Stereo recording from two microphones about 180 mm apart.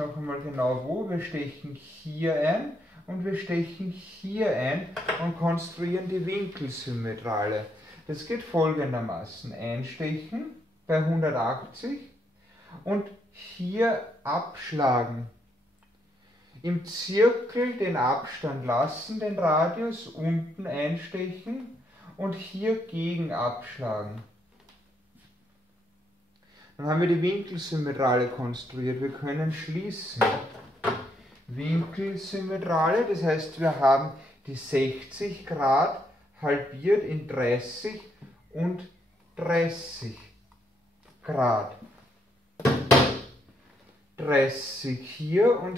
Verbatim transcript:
noch einmal genau wo. Wir stechen hier ein und wir stechen hier ein und konstruieren die Winkelsymmetrale. Das geht folgendermaßen. Einstechen bei hundertachtzig und hier abschlagen. Im Zirkel den Abstand lassen, den Radius, unten einstechen und hier gegen abschlagen. Dann haben wir die Winkelsymmetrale konstruiert. Wir können schließen. Winkelsymmetrale, das heißt, wir haben die sechzig Grad halbiert in dreißig und dreißig Grad. dreißig hier und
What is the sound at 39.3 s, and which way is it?
Speech, 5° right (ahead or behind).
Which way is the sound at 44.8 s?
15° right (ahead or behind).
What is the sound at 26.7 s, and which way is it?
Speech, 20° right (ahead or behind).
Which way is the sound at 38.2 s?
10° right (ahead or behind).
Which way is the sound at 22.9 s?
10° right (ahead or behind).